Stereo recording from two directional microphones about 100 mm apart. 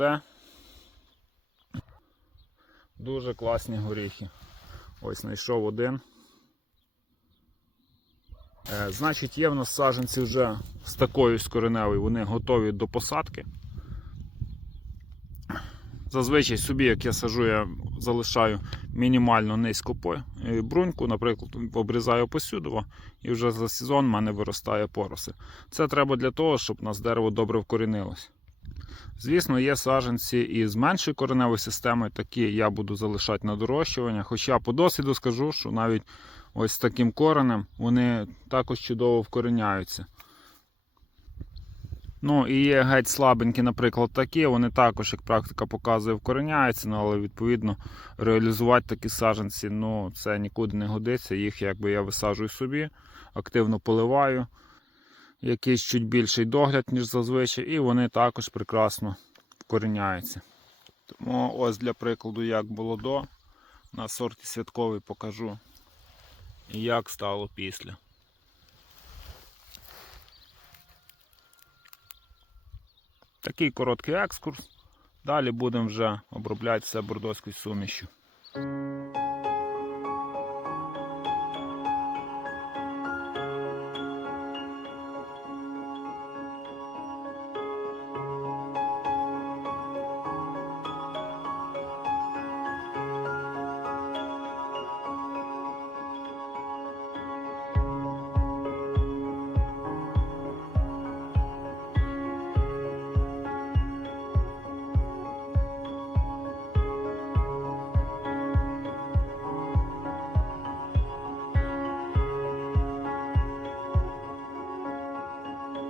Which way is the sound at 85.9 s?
Centre (ahead or behind).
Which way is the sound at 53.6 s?
30° right (ahead or behind).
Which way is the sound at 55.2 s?
15° right (ahead or behind).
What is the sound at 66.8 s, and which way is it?
Speech, 10° right (ahead or behind).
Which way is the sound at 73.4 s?
20° right (ahead or behind).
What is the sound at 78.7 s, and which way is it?
Music, 5° right (ahead or behind).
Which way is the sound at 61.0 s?
10° left (ahead or behind).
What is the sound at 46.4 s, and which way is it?
Speech, centre (ahead or behind).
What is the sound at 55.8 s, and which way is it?
Speech, 25° right (ahead or behind).